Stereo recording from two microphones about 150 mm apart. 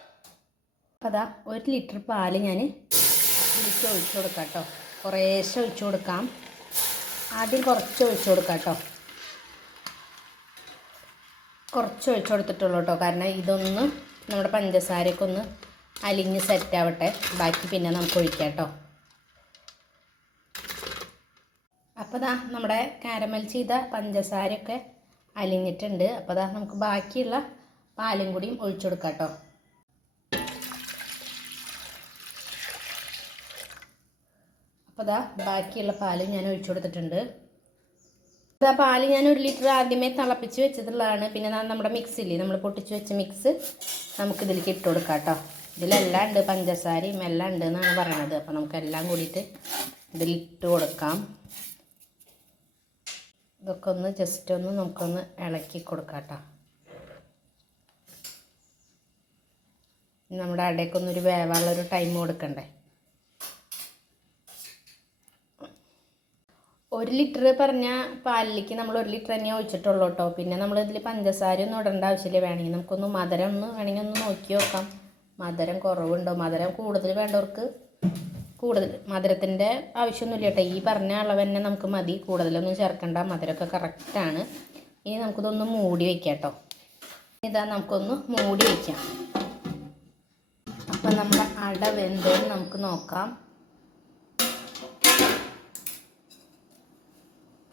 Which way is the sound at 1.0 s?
10° right (ahead or behind).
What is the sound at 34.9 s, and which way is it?
A woman's voice, 30° right (ahead or behind).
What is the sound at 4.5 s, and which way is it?
Speech, 10° left (ahead or behind).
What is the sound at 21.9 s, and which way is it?
A woman's voice, 5° right (ahead or behind).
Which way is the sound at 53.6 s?
10° right (ahead or behind).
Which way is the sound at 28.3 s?
30° right (ahead or behind).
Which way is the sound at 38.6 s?
15° right (ahead or behind).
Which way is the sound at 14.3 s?
Centre (ahead or behind).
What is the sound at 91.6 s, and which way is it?
Speech, 15° left (ahead or behind).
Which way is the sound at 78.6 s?
Centre (ahead or behind).